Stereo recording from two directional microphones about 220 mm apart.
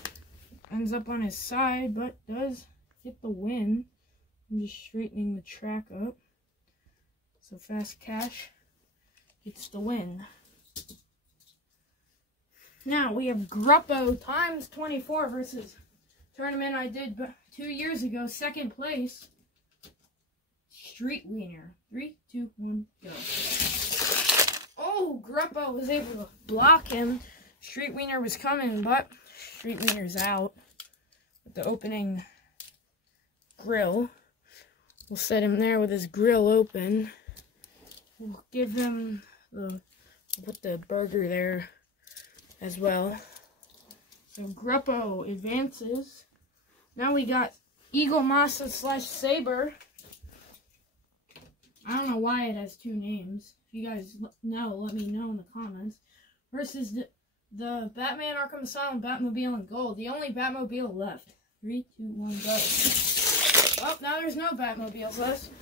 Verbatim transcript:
ends up on his side, but does get the win. I'm just straightening the track up. So Fast Cash gets the win. Now we have Gruppo times twenty-four versus tournament I did two years ago, second place. Street Wiener. Three, two, one, go. Oh, Gruppo was able to block him. Street Wiener was coming, but Street Wiener's out with the opening grill. We'll set him there with his grill open. We'll give him the, we'll put the burger there as well. So Gruppo advances. Now we got Eagle Masa slash Saber. I don't know why it has two names. If you guys know, let me know in the comments. Versus the, the Batman Arkham Asylum Batmobile in gold. The only Batmobile left. Three, two, one, go. Oh, now there's no Batmobiles left.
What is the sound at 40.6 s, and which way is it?
Speech, 35° left (ahead or behind).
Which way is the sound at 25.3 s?
45° left (ahead or behind).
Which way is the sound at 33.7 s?
45° left (ahead or behind).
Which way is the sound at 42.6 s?
35° left (ahead or behind).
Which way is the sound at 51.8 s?
40° left (ahead or behind).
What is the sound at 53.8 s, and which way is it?
Speech, 40° left (ahead or behind).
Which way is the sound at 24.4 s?
15° right (ahead or behind).